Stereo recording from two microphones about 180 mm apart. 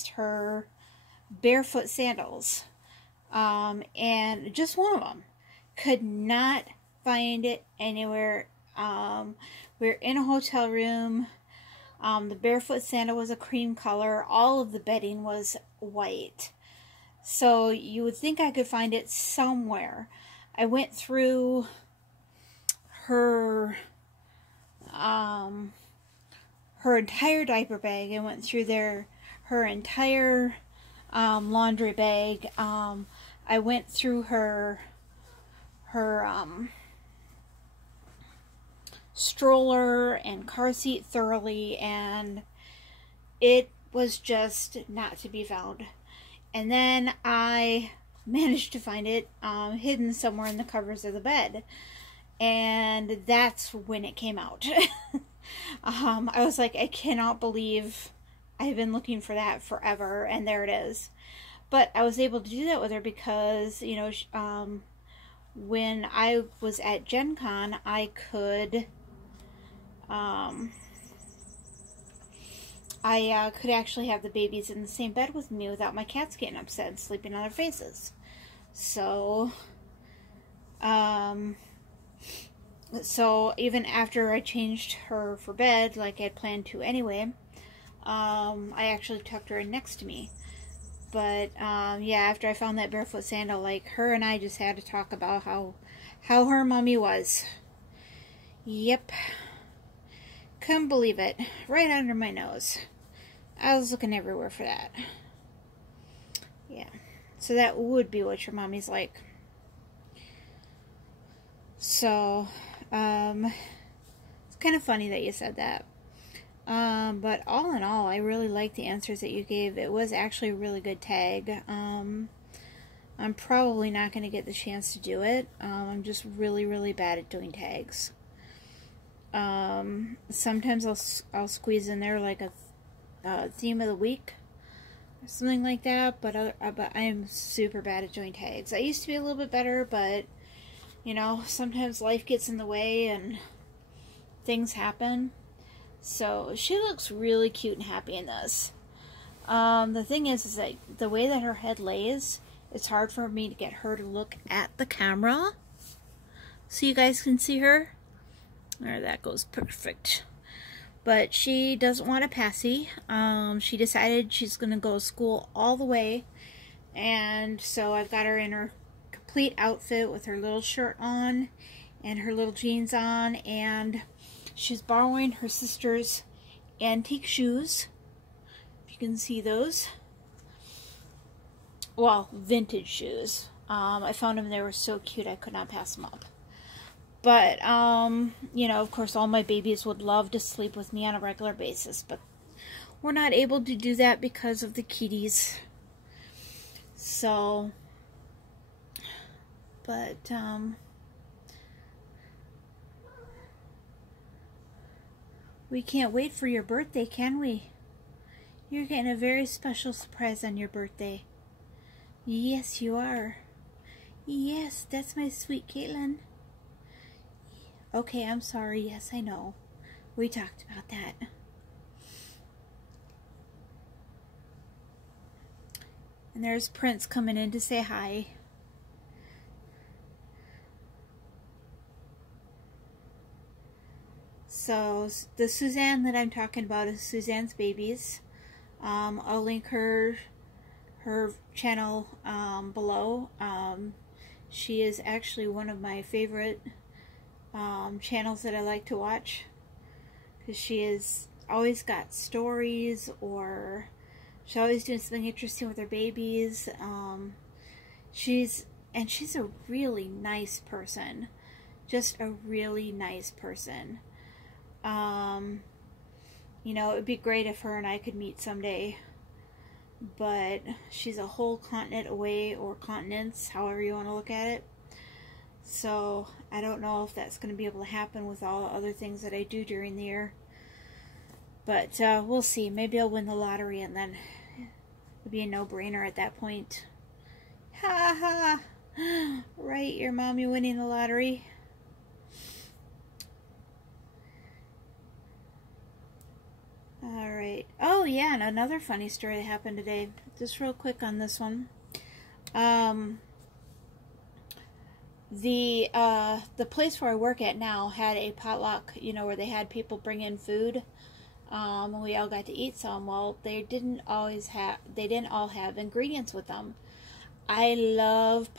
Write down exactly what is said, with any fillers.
her barefoot sandals. Um, and just one of them. Could not find it anywhere. Um, we were in a hotel room. Um, the barefoot sandal was a cream color. All of the bedding was white. So you would think I could find it somewhere. I went through her, um, her entire diaper bag. I went through their, her entire um, laundry bag. Um, I went through her, her um, stroller and car seat thoroughly, and it was just not to be found. And then I managed to find it um, hidden somewhere in the covers of the bed, and that's when it came out. um, I was like, I cannot believe I've been looking for that forever, and there it is. But I was able to do that with her because, you know, um, when I was at Gen Con, I could, um, I uh, could actually have the babies in the same bed with me without my cats getting upset and sleeping on their faces. So, um, so even after I changed her for bed, like I had planned to anyway, um, I actually tucked her in next to me. But, um, yeah, after I found that barefoot sandal, like, her and I just had to talk about how, how her mommy was. Yep. Couldn't believe it. Right under my nose. I was looking everywhere for that. Yeah. So that would be what your mommy's like. So, um, it's kind of funny that you said that. Um, but all in all, I really liked the answers that you gave. It was actually a really good tag. Um, I'm probably not going to get the chance to do it. Um, I'm just really, really bad at doing tags. Um, sometimes I'll, I'll squeeze in there like a uh, theme of the week or something like that, but, other, uh, but I am super bad at doing tags. I used to be a little bit better, but, you know, sometimes life gets in the way and things happen. So, she looks really cute and happy in this. Um, the thing is, is that the way that her head lays, it's hard for me to get her to look at the camera. So you guys can see her. There, that goes perfect. But she doesn't want a passy. Um, she decided she's going to go to school all the way. And so I've got her in her complete outfit with her little shirt on and her little jeans on, and she's borrowing her sister's antique shoes You can see those. Well, vintage shoes. Um, I found them, they were so cute, I could not pass them up. But, um, you know, of course, all my babies would love to sleep with me on a regular basis, but we're not able to do that because of the kitties. So, but, um, we can't wait for your birthday, can we? You're getting a very special surprise on your birthday. Yes, you are. Yes, that's my sweet Caitlin. Okay, I'm sorry. Yes, I know. We talked about that. And there's Prince coming in to say hi. So, the Suzanne that I'm talking about is Suzanne's Babies. Um, I'll link her her channel um, below. Um, she is actually one of my favorite um, channels that I like to watch, because she has always got stories, or she's always doing something interesting with her babies. Um, she's and she's a really nice person, just a really nice person. Um, you know, it would be great if her and I could meet someday, but she's a whole continent away, or continents, however you want to look at it. So I don't know if that's going to be able to happen with all the other things that I do during the year. But uh, we'll see. Maybe I'll win the lottery, and then it'll be a no-brainer at that point. Ha ha! Right, your mommy winning the lottery. Alright. Oh, yeah, and another funny story that happened today. Just real quick on this one. Um, the uh, the place where I work at now had a potluck, you know, where they had people bring in food. Um, and we all got to eat some. Well, they didn't always have, they didn't all have ingredients with them. I love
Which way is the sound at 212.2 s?
45° left (ahead or behind).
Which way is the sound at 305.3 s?
35° left (ahead or behind).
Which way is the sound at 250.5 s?
40° left (ahead or behind).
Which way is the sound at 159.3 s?
65° left (ahead or behind).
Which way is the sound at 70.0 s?
35° left (ahead or behind).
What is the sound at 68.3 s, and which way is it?
A woman's voice, 35° left (ahead or behind).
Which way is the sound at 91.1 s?
40° left (ahead or behind).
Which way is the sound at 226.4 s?
50° left (ahead or behind).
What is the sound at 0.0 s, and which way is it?
A woman's voice, 35° left (ahead or behind).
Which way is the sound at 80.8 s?
40° left (ahead or behind).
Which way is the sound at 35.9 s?
30° left (ahead or behind).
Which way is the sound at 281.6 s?
45° left (ahead or behind).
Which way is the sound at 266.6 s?
40° left (ahead or behind).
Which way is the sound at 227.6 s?
50° left (ahead or behind).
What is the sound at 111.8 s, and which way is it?
Speech, 50° left (ahead or behind).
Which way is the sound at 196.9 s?
40° left (ahead or behind).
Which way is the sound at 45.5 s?
40° left (ahead or behind).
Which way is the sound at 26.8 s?
35° left (ahead or behind).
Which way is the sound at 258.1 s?
40° left (ahead or behind).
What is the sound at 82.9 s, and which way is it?
A woman's voice, 40° left (ahead or behind).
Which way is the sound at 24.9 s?
35° left (ahead or behind).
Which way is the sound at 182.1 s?
35° left (ahead or behind).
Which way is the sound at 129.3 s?
45° left (ahead or behind).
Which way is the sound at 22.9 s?
50° left (ahead or behind).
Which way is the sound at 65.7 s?
35° left (ahead or behind).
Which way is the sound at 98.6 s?
50° left (ahead or behind).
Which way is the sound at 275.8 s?
40° left (ahead or behind).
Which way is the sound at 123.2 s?
45° left (ahead or behind).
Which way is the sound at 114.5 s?
45° left (ahead or behind).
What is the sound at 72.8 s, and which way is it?
A woman's voice, 35° left (ahead or behind).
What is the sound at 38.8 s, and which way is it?
Speech, 30° left (ahead or behind).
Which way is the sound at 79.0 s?
45° left (ahead or behind).